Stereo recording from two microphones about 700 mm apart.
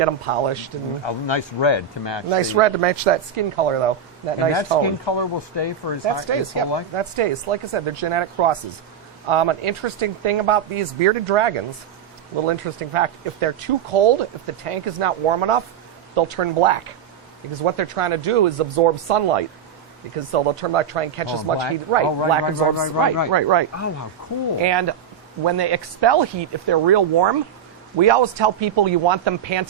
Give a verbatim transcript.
Get them polished. And a nice red to match. Nice the, red to match that skin color, though. That and nice that tone. Skin color will stay for his, that high, stays, his whole yep, life? That stays. Like I said, they're genetic crosses. Um, an interesting thing about these bearded dragons, a little interesting fact, if they're too cold, if the tank is not warm enough, they'll turn black. Because what they're trying to do is absorb sunlight. Because so they'll turn black, try and catch oh, as much black? heat. Right, oh, right, black right, absorbs right, right, right, right, right. Oh, how cool. And when they expel heat, if they're real warm, we always tell people you want them panting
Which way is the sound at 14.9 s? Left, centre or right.
Right.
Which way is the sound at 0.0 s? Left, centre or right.
Right.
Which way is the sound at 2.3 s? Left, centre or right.
Right.